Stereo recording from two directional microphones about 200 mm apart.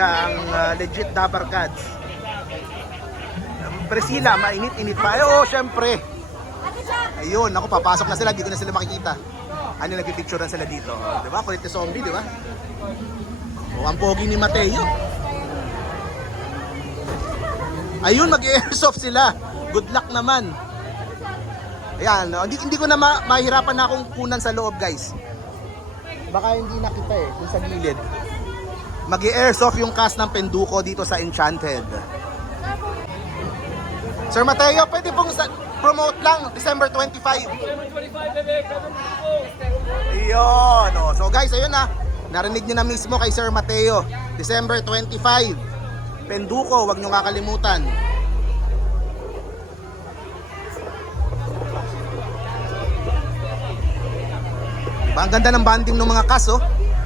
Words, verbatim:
Ang uh, legit Dapper Cats. Priscilla, mainit-init pa. Eh, oh, syempre. Ayun, ako, papasok na sila. Dito na sila makikita. Ano, nagpipicturean sila dito. Di ba? Kulit ni zombie, di ba? O, ang pogi ni Mateo. Ayun, mag-airsoft sila. Good luck naman. Ayan, hindi, hindi ko na ma mahirapan na akong kunan sa loob, guys. Baka hindi nakita eh, dun sa gilid. Mag-airsoft yung cast ng Penduko dito sa Enchanted. Sir Mateo, pwede pong promote lang, December twenty-five. December twenty-five, bebe, ayun, oh. So guys, ayun na. Narinig nyo na mismo kay Sir Mateo. December twenty-five. Penduko, wag nyo kakalimutan. Diba, ang ganda ng banding ng mga cast, oh.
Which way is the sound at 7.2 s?
15° left (ahead or behind).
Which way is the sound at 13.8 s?
30° left (ahead or behind).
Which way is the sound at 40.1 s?
10° left (ahead or behind).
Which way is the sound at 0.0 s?
10° left (ahead or behind).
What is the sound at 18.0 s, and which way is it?
Speech, 25° left (ahead or behind).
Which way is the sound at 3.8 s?
10° left (ahead or behind).